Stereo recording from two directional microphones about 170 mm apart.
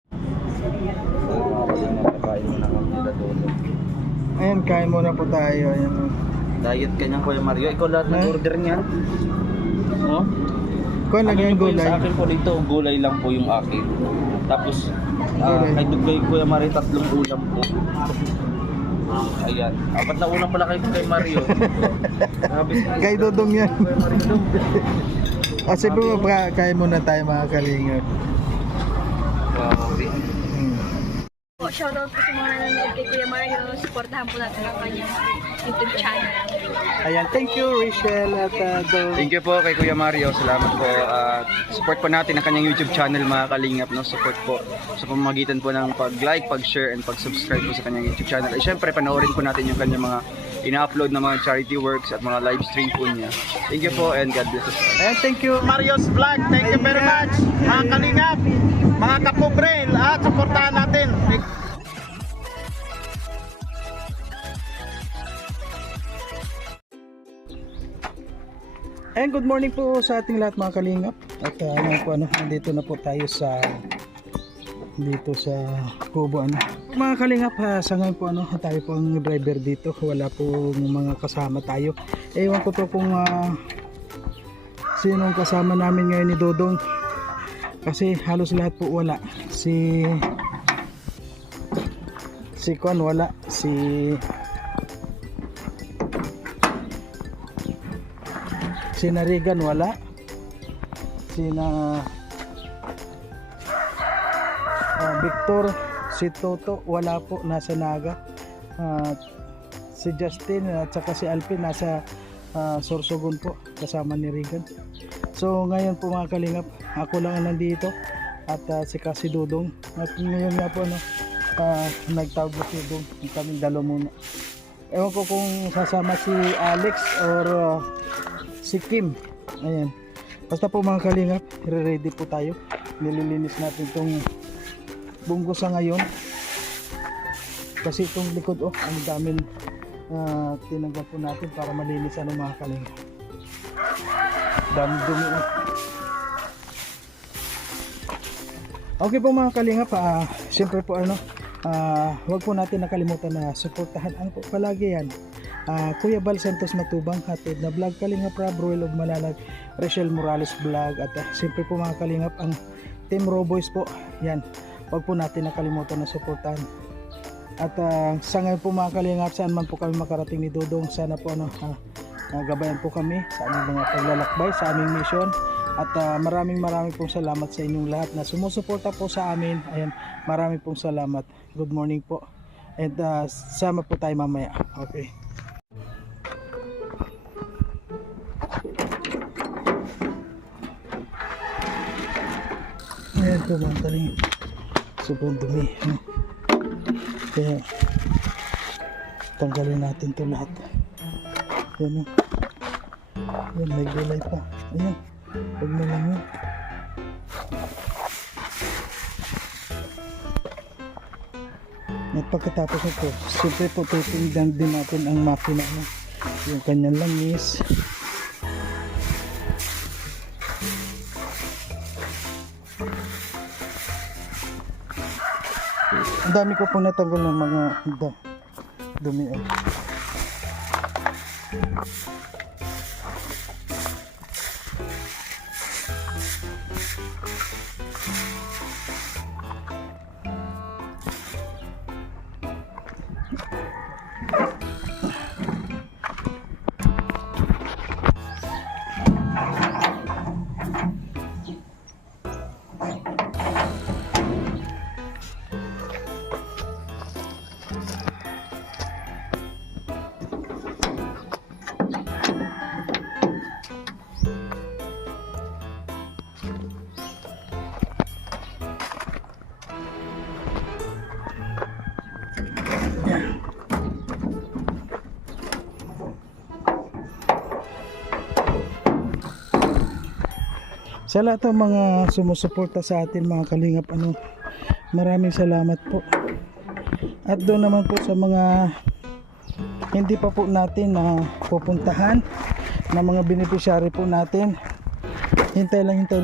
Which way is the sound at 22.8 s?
20° right (ahead or behind).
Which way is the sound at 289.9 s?
40° right (ahead or behind).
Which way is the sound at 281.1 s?
35° right (ahead or behind).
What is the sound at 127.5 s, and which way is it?
Speech, 20° right (ahead or behind).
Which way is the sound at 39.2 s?
10° right (ahead or behind).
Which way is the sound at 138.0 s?
25° right (ahead or behind).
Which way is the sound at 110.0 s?
10° right (ahead or behind).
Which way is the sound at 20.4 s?
10° right (ahead or behind).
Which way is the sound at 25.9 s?
20° right (ahead or behind).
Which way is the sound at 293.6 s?
50° right (ahead or behind).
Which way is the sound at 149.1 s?
20° right (ahead or behind).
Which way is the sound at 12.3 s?
20° right (ahead or behind).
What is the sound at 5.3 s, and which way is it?
Speech, 20° right (ahead or behind).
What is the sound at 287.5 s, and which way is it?
Speech, 60° right (ahead or behind).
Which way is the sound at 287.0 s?
45° right (ahead or behind).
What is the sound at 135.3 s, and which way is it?
Speech, 15° right (ahead or behind).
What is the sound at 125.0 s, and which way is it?
Speech, 10° right (ahead or behind).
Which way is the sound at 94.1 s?
Centre (ahead or behind).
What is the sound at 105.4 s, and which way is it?
Speech, 10° right (ahead or behind).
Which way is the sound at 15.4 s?
15° right (ahead or behind).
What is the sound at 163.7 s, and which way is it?
Speech, centre (ahead or behind).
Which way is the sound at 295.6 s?
55° right (ahead or behind).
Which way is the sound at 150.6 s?
Centre (ahead or behind).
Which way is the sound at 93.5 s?
30° right (ahead or behind).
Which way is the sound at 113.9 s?
Centre (ahead or behind).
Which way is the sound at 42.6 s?
20° right (ahead or behind).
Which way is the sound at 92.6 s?
25° right (ahead or behind).